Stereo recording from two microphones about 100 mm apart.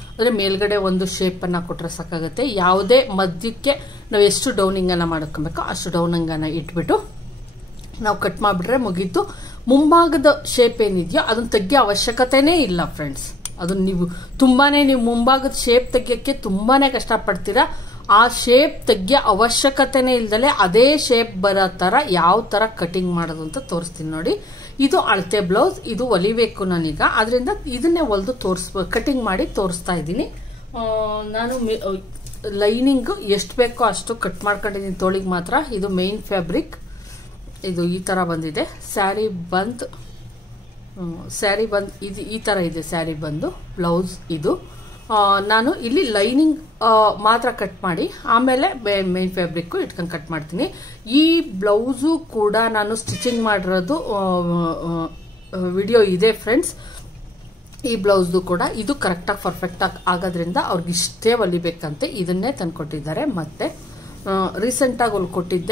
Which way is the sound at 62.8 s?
30° left (ahead or behind).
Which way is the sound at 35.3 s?
50° left (ahead or behind).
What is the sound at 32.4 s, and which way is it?
A woman's voice, 30° left (ahead or behind).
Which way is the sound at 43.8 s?
40° left (ahead or behind).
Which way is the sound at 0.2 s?
40° left (ahead or behind).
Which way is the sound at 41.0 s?
40° left (ahead or behind).